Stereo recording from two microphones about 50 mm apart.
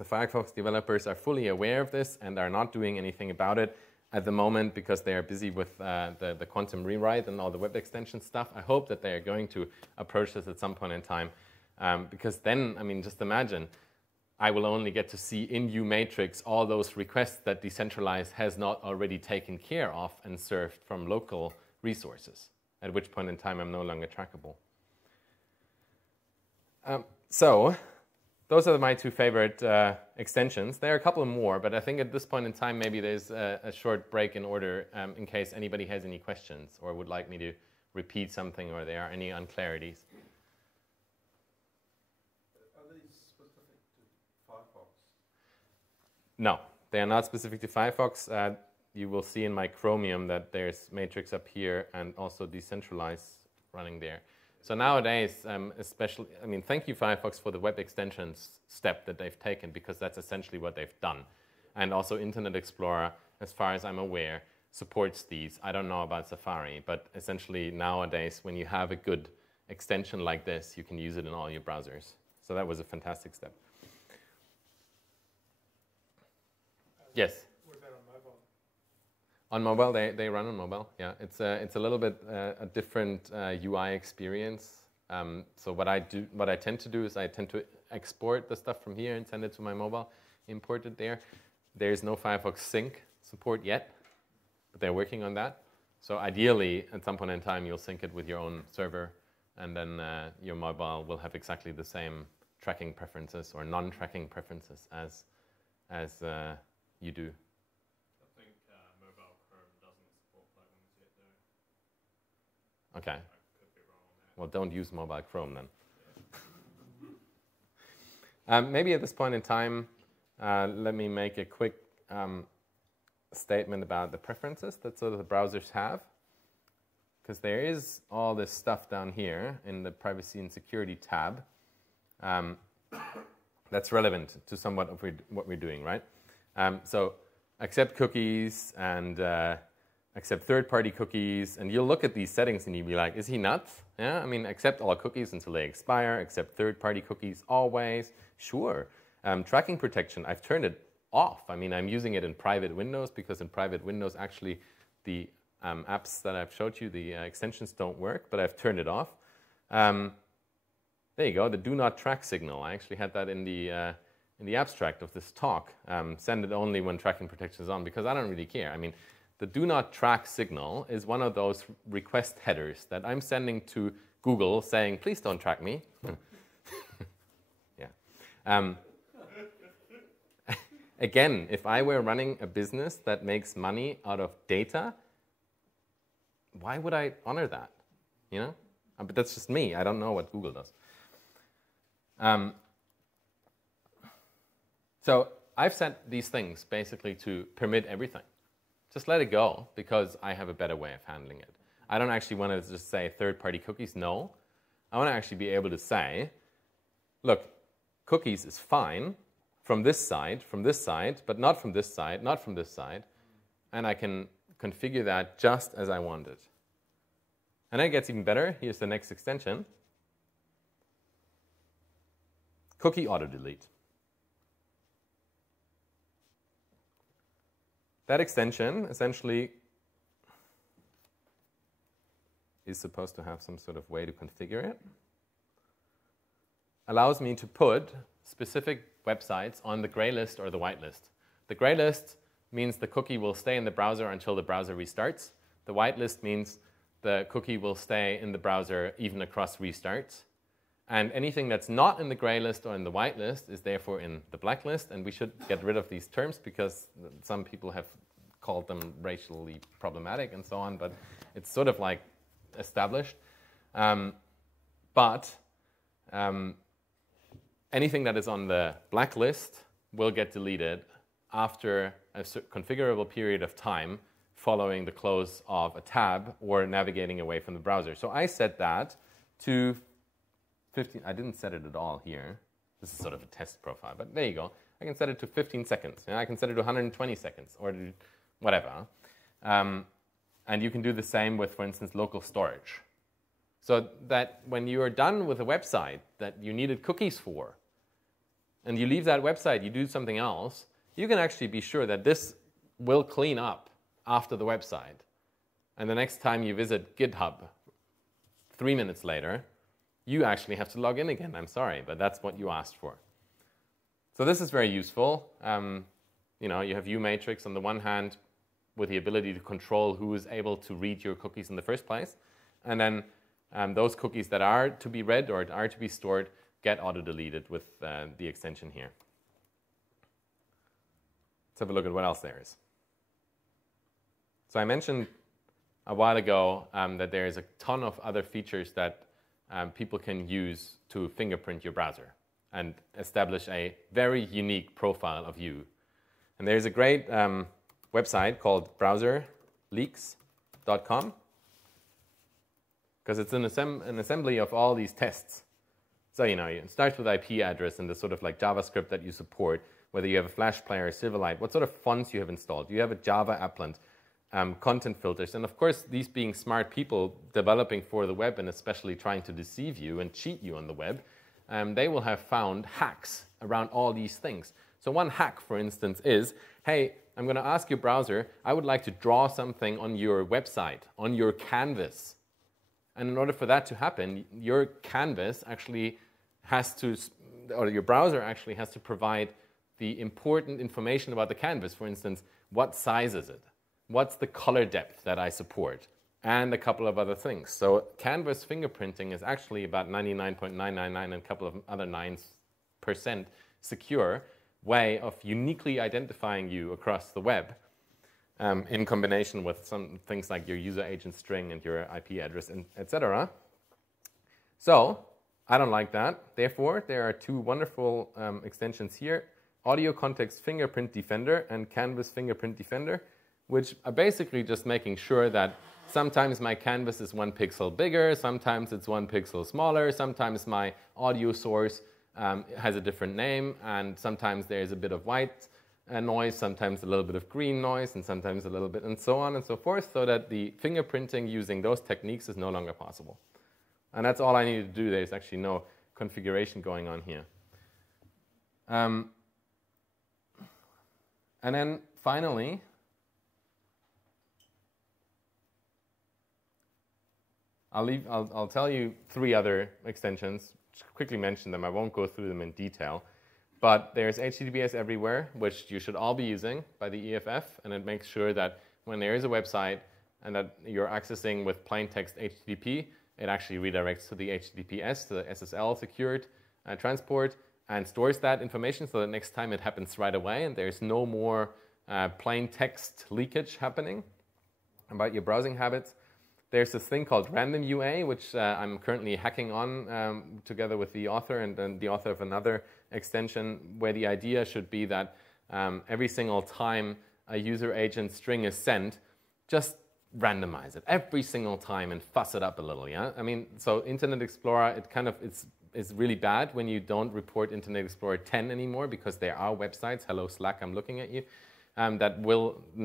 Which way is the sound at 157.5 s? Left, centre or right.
Left.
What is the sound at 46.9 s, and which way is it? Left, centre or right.
Speech, centre.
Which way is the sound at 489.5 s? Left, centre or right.
Left.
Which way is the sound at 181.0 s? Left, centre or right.
Centre.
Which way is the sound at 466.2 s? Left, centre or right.
Centre.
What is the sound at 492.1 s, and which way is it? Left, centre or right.
Speech, left.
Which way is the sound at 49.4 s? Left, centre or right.
Left.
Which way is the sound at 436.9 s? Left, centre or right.
Centre.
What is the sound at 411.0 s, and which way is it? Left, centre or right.
Speech, left.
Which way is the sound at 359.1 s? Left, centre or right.
Left.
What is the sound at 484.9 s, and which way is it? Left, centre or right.
Speech, left.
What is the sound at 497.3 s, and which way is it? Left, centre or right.
Speech, left.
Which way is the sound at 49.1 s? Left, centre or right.
Left.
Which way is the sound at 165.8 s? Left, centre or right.
Left.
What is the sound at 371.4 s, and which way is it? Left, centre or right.
Speech, centre.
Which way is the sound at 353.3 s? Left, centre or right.
Centre.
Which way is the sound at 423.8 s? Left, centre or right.
Centre.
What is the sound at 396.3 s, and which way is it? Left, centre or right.
Speech, centre.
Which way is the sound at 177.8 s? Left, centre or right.
Left.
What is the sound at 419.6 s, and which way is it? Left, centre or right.
Speech, left.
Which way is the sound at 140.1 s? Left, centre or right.
Left.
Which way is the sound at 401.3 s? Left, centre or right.
Centre.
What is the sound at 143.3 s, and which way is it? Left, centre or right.
Speech, centre.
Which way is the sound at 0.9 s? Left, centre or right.
Centre.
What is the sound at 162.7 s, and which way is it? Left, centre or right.
Speech, left.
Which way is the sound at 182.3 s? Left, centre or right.
Centre.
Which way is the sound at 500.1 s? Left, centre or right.
Centre.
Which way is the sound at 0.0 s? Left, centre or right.
Centre.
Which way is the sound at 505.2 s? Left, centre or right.
Centre.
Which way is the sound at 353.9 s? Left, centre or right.
Left.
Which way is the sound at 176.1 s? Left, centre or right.
Centre.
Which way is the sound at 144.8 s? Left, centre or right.
Centre.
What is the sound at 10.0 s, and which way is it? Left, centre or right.
Speech, centre.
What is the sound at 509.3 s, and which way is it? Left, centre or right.
Speech, centre.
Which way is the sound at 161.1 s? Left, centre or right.
Left.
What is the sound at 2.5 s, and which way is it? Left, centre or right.
Speech, left.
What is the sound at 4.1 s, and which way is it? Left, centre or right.
Speech, centre.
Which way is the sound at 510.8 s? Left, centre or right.
Centre.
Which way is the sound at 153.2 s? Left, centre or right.
Centre.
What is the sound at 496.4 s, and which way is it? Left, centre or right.
Speech, centre.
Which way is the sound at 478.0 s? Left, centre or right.
Centre.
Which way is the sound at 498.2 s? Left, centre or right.
Centre.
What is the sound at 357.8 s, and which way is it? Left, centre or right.
Speech, left.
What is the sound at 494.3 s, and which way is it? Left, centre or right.
Speech, centre.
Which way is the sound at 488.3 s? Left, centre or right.
Centre.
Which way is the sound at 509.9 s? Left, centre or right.
Centre.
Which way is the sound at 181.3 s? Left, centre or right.
Centre.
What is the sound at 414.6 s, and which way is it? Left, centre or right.
Speech, left.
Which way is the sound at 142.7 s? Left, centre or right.
Left.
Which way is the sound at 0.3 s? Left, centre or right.
Left.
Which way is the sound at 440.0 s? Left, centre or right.
Centre.